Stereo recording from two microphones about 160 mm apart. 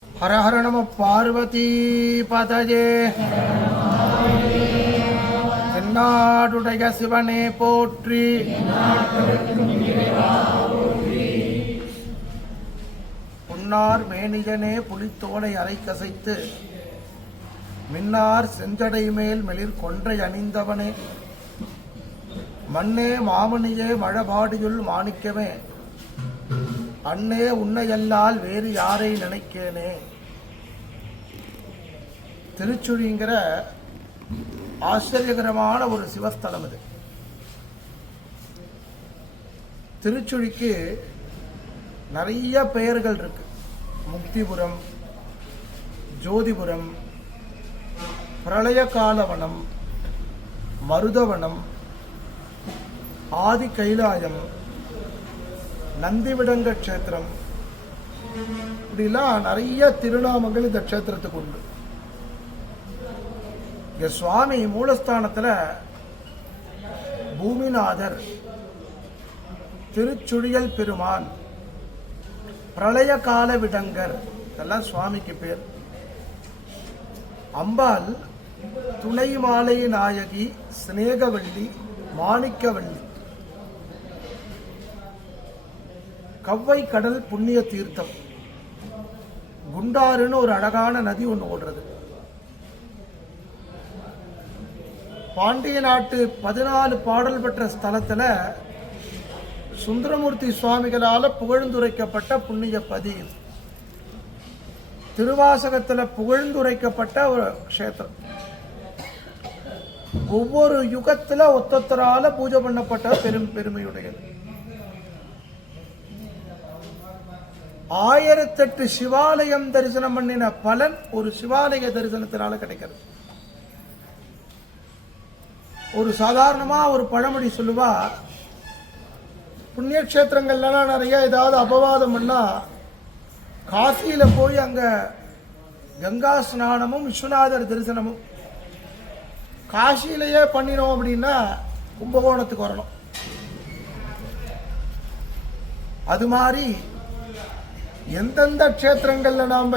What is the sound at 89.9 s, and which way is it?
A man's voice, 15° right (ahead or behind).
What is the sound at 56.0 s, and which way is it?
A man's voice, 15° right (ahead or behind).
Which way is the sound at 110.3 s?
15° right (ahead or behind).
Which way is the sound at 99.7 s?
15° right (ahead or behind).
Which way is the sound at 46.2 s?
15° right (ahead or behind).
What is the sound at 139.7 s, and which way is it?
A man's voice, 15° right (ahead or behind).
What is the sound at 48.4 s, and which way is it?
A man's voice, 15° right (ahead or behind).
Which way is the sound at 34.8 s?
15° right (ahead or behind).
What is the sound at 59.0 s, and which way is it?
A man's voice, 15° right (ahead or behind).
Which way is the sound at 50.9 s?
15° right (ahead or behind).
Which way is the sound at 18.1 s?
15° right (ahead or behind).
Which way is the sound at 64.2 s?
15° right (ahead or behind).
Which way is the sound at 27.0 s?
15° right (ahead or behind).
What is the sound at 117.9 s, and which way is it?
A man's voice, 15° right (ahead or behind).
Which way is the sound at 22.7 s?
15° right (ahead or behind).